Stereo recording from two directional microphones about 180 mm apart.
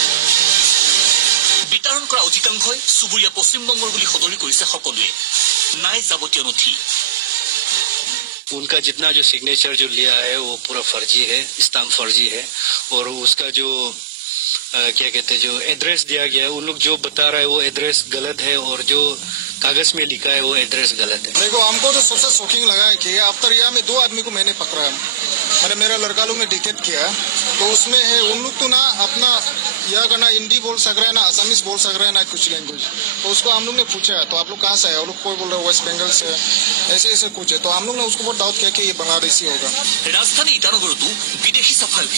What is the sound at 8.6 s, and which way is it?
Speech, 15° right (ahead or behind).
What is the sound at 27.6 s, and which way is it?
Speech, 15° right (ahead or behind).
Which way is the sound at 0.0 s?
15° right (ahead or behind).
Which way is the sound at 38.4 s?
15° right (ahead or behind).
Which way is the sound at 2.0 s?
20° right (ahead or behind).